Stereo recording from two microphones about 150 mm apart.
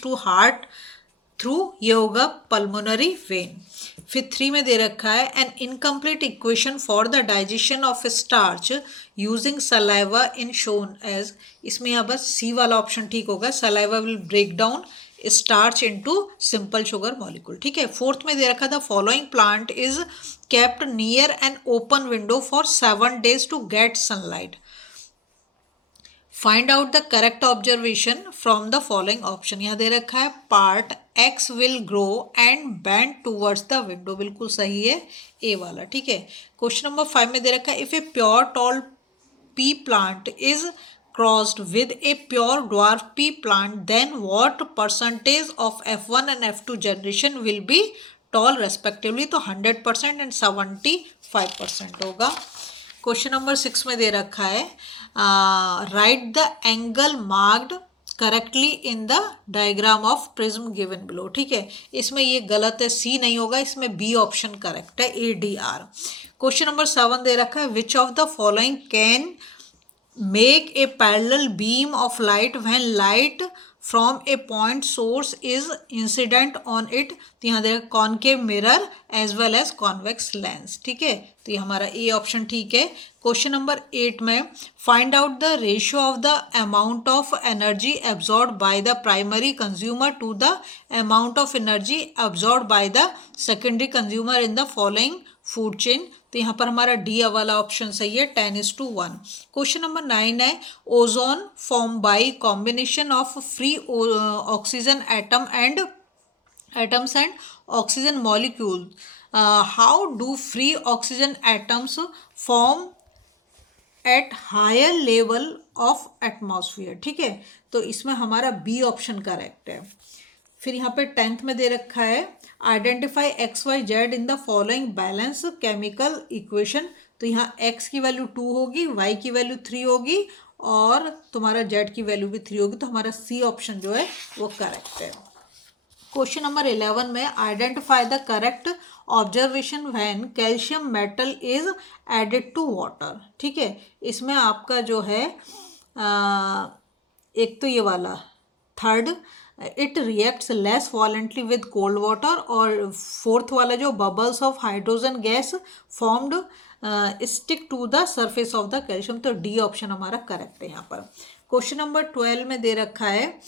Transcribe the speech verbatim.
To heart through, ये होगा pulmonary vein. फिर थ्री में दे रखा है N incomplete equation for the digestion of starch using saliva in shown as, इसमें यहाँ पर सी वाला ऑप्शन ठीक होगा, saliva will break down starch into simple sugar molecule. ठीक है। फोर्थ में दे रखा the following plant is kept near an open window for seven days to get sunlight, find out the correct observation from the following option. यहाँ दे रखा है part x will grow and bend towards the window, बिल्कुल सही है ए वाला। ठीक है। Question number five में दे रखा है if a pure tall P plant is crossed with a pure dwarf pea plant, then what percentage of F one and F two generation will be tall respectively? तो hundred percent and seventy five percent होगा। Question number six में दे रखा है right the angle marked correctly in the diagram of prism given below. ठीक है। इसमें ये गलत है, सी नहीं होगा, इसमें बी ऑप्शन करेक्ट है, A D R. Question number seven दे रखा है which of the following can make a parallel beam of light when light from a point source is incident on it। तो यहाँ देखा concave mirror as well as convex lens। ठीक है। तो ये हमारा ए ऑप्शन ठीक है। क्वेश्चन नंबर एट में find out the ratio of the amount of energy absorb by the primary consumer to the amount of energy absorb by the secondary consumer in the following food chain. तो यहाँ पर हमारा D वाला option सही है, ten is to one. Question number nine है ozone form by combination of free oxygen atom and atoms and oxygen molecule, how do free oxygen atoms form at higher level of atmosphere. ठीक है। तो इसमें हमारा B option correct है। फिर यहाँ पे टेंथ में दे रखा है identify x Y Z in the following balance chemical equation. तो यहाँ एक्स की वैल्यू टू होगी, वाई की वैल्यू थ्री होगी और तुम्हारा जेड की वैल्यू भी थ्री होगी। तो हमारा सी ऑप्शन जो है वो करेक्ट है। क्वेश्चन नंबर इलेवन में identify the correct observation when calcium metal is added to water. ठीक है। इसमें आपका जो है आ, एक तो ये वाला third it reacts less voluntarily with cold water, और फोर्थ वाला जो bubbles of hydrogen gas formed stick to the surface of the calcium. तो डी ऑप्शन हमारा करेक्ट है यहाँ पर। क्वेश्चन नंबर ट्वेल्व में दे रखा है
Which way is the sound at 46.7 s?
50° left (ahead or behind).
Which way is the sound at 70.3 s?
45° left (ahead or behind).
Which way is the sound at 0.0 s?
45° left (ahead or behind).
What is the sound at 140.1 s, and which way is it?
Speech, 55° left (ahead or behind).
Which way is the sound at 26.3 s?
45° left (ahead or behind).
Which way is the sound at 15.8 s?
60° left (ahead or behind).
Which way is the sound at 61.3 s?
40° left (ahead or behind).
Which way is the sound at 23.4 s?
50° left (ahead or behind).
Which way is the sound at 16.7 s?
45° left (ahead or behind).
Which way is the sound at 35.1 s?
40° left (ahead or behind).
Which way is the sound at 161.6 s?
55° left (ahead or behind).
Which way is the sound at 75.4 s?
50° left (ahead or behind).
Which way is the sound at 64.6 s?
40° left (ahead or behind).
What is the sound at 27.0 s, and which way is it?
Speech, 40° left (ahead or behind).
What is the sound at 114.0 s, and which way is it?
Speech, 80° left.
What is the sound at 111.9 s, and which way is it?
Speech, 70° left (ahead or behind).